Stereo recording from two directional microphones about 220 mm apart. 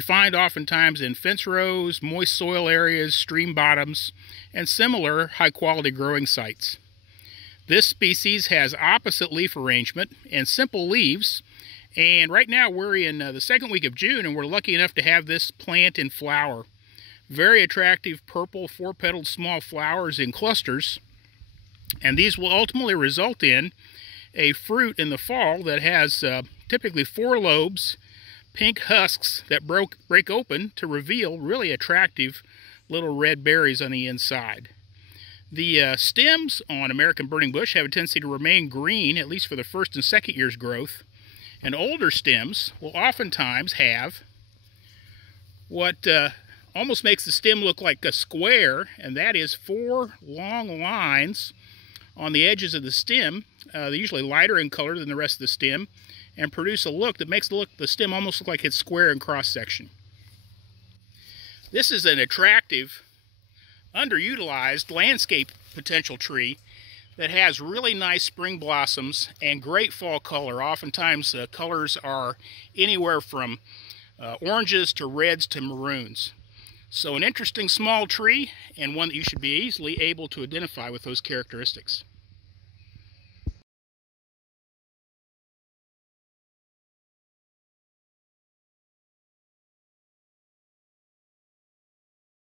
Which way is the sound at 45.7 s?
5° left (ahead or behind).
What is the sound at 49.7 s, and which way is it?
Speech, 20° left (ahead or behind).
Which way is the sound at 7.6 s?
5° left (ahead or behind).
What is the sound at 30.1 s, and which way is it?
Speech, 10° left (ahead or behind).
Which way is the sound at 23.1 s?
10° left (ahead or behind).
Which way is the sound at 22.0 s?
5° left (ahead or behind).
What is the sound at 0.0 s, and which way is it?
Speech, 5° left (ahead or behind).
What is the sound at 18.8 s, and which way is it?
Speech, 30° left (ahead or behind).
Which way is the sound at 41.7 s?
10° left (ahead or behind).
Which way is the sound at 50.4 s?
10° left (ahead or behind).